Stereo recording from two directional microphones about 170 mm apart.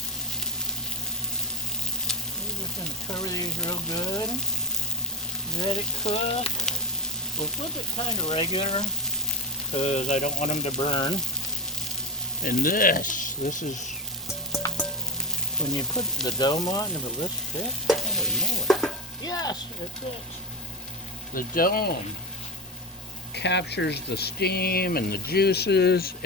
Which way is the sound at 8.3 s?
35° left (ahead or behind).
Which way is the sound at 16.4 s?
25° left (ahead or behind).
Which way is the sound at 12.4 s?
55° left (ahead or behind).